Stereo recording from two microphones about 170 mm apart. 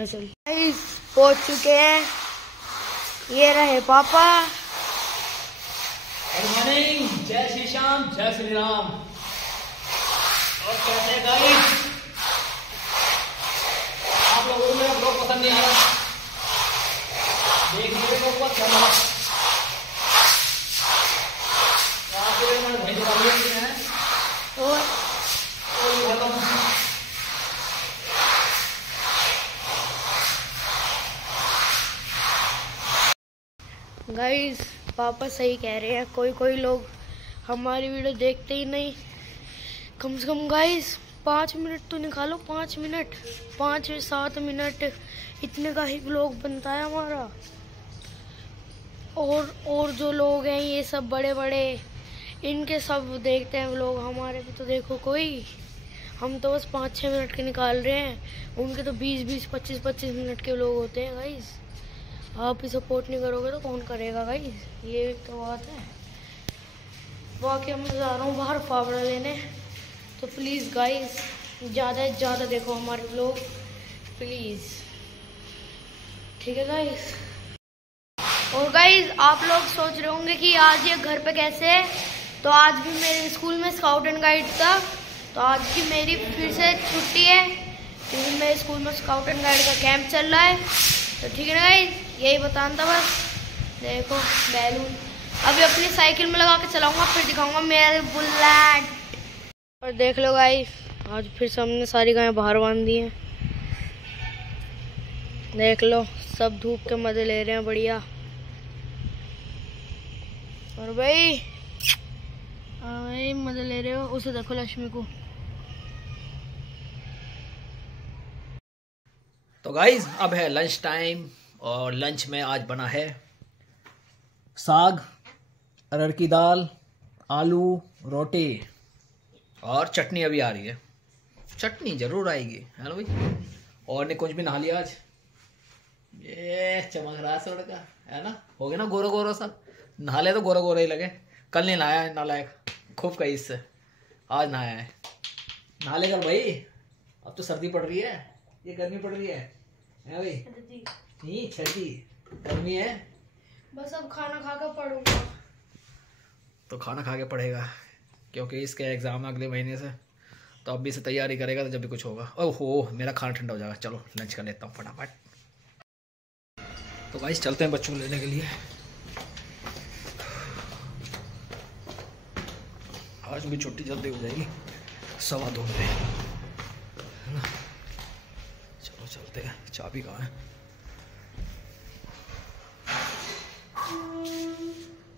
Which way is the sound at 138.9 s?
Centre (ahead or behind).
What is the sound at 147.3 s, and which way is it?
Speech, 40° right (ahead or behind).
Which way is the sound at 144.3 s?
Centre (ahead or behind).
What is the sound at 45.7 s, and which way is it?
Speech, 15° left (ahead or behind).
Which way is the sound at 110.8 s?
Centre (ahead or behind).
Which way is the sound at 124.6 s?
20° right (ahead or behind).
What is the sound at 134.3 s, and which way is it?
Speech, 20° right (ahead or behind).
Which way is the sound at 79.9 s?
5° left (ahead or behind).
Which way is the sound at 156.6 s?
10° right (ahead or behind).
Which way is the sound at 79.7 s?
20° right (ahead or behind).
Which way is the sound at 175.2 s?
Centre (ahead or behind).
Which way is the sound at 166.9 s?
Centre (ahead or behind).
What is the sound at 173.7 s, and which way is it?
A man's voice, centre (ahead or behind).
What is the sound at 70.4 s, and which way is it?
A woman's voice, centre (ahead or behind).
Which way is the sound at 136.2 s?
45° right (ahead or behind).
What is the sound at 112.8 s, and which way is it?
Speech, centre (ahead or behind).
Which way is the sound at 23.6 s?
Centre (ahead or behind).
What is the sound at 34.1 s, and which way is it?
A woman's voice, 5° left (ahead or behind).